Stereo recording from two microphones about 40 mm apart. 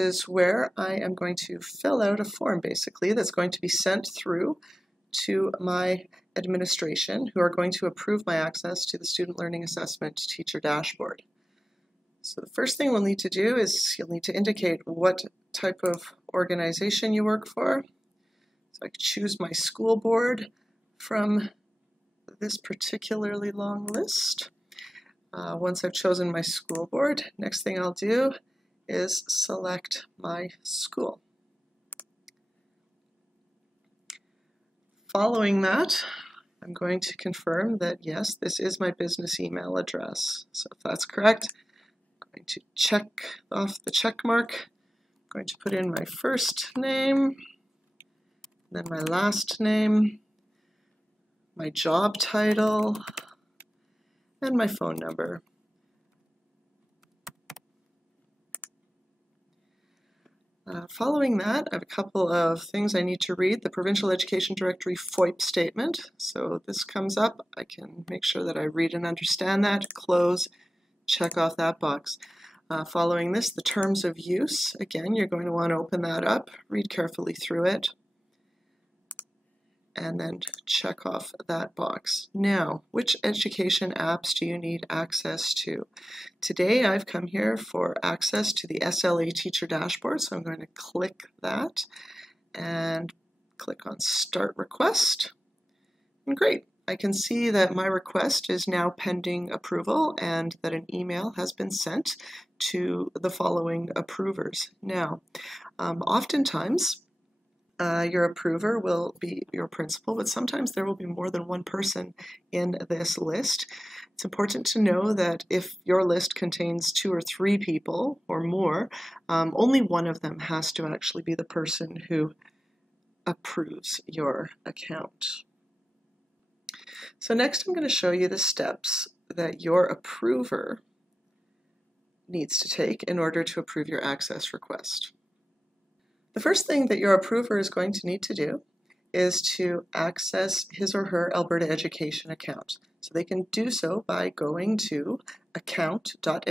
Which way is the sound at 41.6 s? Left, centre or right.
Centre.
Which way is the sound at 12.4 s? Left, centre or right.
Centre.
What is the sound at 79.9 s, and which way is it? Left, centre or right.
Speech, centre.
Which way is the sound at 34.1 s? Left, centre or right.
Centre.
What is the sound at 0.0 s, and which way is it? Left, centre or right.
Speech, centre.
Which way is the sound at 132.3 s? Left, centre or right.
Right.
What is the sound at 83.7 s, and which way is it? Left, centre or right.
Speech, centre.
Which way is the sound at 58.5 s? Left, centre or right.
Left.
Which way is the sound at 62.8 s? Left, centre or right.
Centre.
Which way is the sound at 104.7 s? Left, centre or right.
Centre.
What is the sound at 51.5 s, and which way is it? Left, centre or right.
Speech, centre.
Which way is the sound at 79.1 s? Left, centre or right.
Left.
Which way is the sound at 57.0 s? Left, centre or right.
Centre.